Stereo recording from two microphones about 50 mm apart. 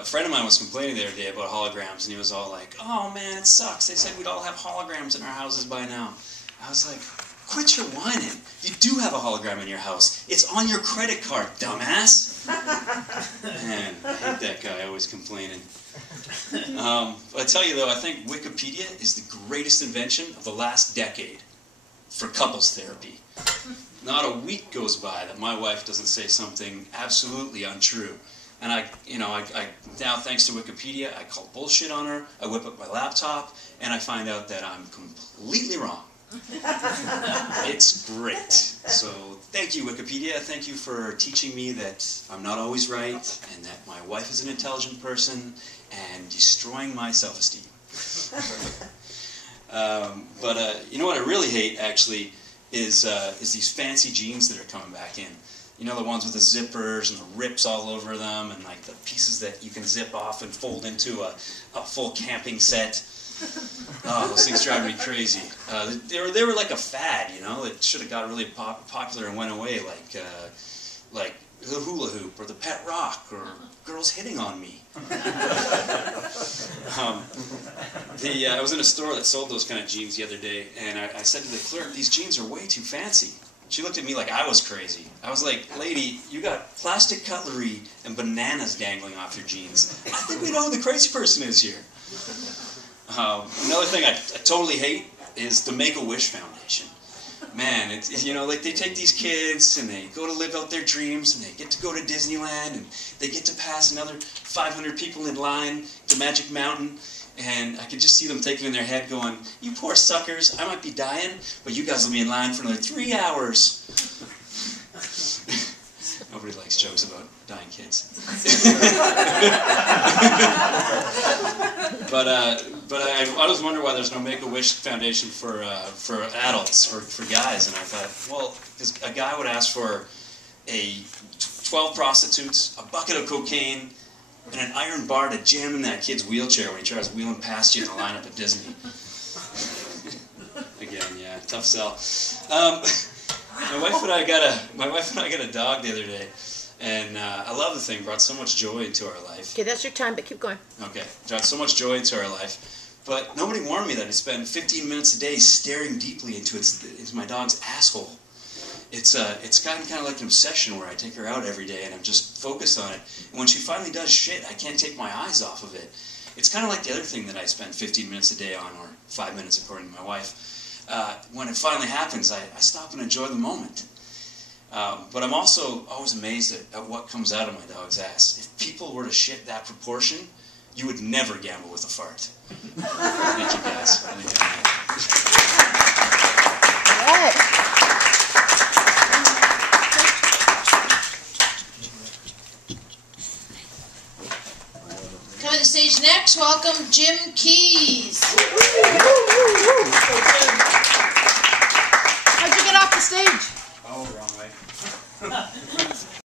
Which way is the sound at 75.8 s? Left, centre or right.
Left.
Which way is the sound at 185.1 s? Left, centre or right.
Left.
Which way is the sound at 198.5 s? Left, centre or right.
Left.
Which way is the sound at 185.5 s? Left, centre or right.
Left.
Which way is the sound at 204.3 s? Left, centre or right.
Left.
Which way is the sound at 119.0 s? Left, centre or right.
Left.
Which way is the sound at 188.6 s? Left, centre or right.
Left.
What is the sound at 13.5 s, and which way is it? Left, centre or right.
Speech, centre.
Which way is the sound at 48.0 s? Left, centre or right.
Centre.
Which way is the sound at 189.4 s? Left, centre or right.
Left.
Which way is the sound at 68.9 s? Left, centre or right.
Centre.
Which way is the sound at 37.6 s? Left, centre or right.
Centre.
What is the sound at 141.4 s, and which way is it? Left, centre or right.
Speech, centre.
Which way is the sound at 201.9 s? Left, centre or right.
Left.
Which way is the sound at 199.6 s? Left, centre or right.
Left.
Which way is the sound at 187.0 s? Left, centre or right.
Left.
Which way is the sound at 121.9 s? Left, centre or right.
Centre.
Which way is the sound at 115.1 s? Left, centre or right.
Centre.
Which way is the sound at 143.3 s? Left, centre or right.
Centre.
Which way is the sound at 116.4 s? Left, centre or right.
Centre.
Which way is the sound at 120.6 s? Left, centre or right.
Left.